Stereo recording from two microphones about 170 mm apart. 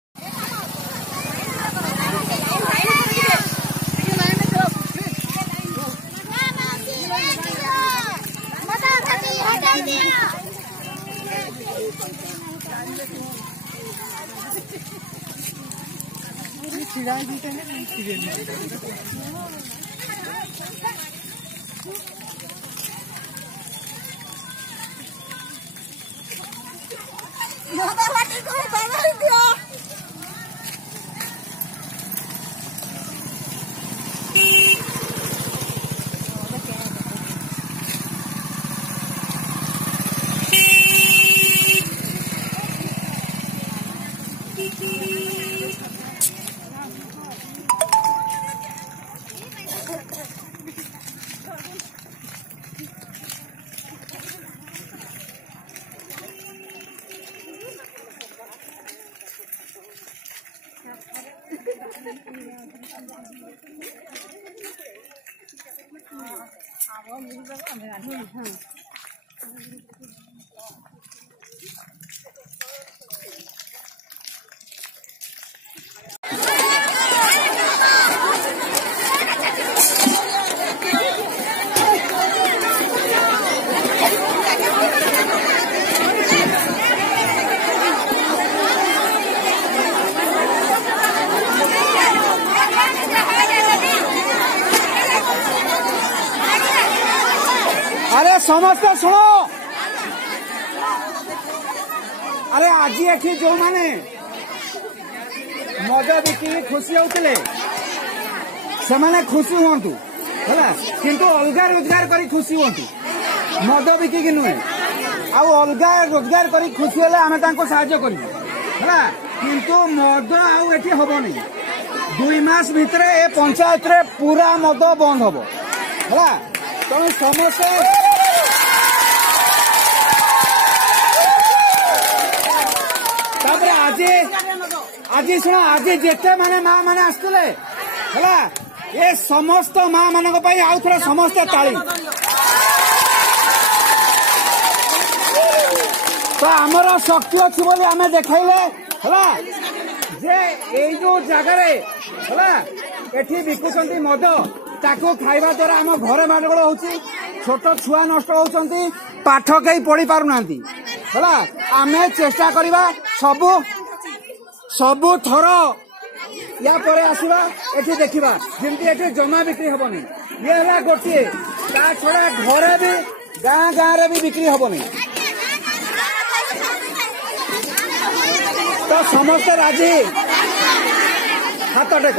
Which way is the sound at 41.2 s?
35° right (ahead or behind).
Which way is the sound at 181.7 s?
50° right (ahead or behind).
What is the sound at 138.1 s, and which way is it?
Speech, 55° right (ahead or behind).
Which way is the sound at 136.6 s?
60° right (ahead or behind).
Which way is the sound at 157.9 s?
40° right (ahead or behind).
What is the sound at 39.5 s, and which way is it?
Vehicle, 25° right (ahead or behind).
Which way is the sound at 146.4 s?
30° right (ahead or behind).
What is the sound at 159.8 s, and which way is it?
A man's voice, 10° right (ahead or behind).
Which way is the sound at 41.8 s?
60° right (ahead or behind).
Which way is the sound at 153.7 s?
50° right (ahead or behind).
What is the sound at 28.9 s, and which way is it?
Vehicle, 25° right (ahead or behind).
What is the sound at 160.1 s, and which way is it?
Speech, 25° right (ahead or behind).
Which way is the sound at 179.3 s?
45° right (ahead or behind).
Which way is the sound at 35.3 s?
30° right (ahead or behind).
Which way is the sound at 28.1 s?
10° right (ahead or behind).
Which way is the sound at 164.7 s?
30° right (ahead or behind).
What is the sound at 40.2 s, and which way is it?
Vehicle, 50° right (ahead or behind).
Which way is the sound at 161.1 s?
35° right (ahead or behind).